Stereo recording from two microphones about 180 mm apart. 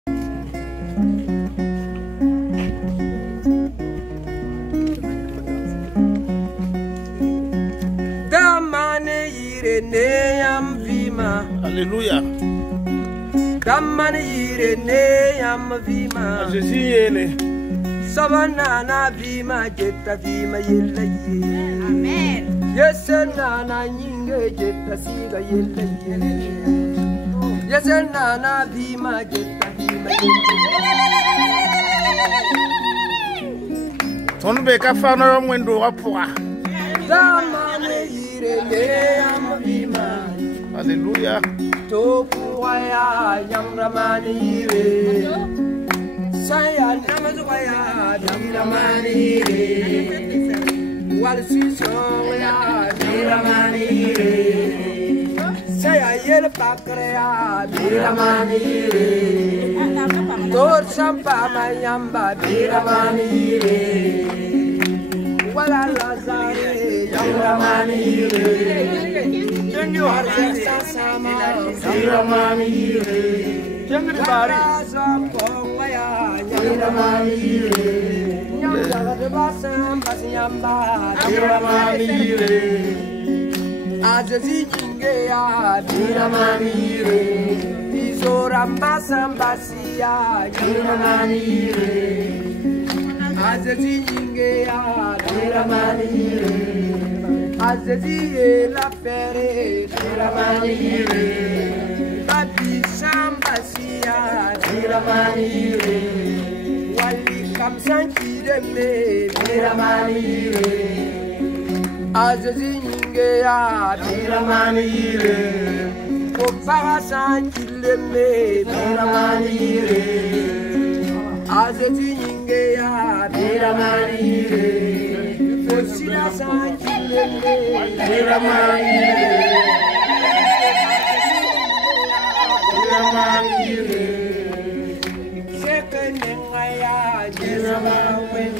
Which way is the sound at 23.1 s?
5° right (ahead or behind).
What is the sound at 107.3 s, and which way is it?
Music, 50° right (ahead or behind).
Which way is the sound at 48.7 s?
65° left (ahead or behind).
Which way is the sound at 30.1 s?
35° right (ahead or behind).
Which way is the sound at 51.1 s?
70° left (ahead or behind).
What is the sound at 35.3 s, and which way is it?
Music, 15° right (ahead or behind).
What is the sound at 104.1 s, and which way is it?
Music, 45° right (ahead or behind).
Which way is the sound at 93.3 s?
70° left (ahead or behind).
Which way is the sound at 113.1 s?
5° left (ahead or behind).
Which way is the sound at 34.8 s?
Centre (ahead or behind).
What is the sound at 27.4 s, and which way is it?
Music, centre (ahead or behind).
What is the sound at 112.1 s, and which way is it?
Music, centre (ahead or behind).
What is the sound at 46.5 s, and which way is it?
Music, 30° left (ahead or behind).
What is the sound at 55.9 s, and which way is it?
Music, 45° left (ahead or behind).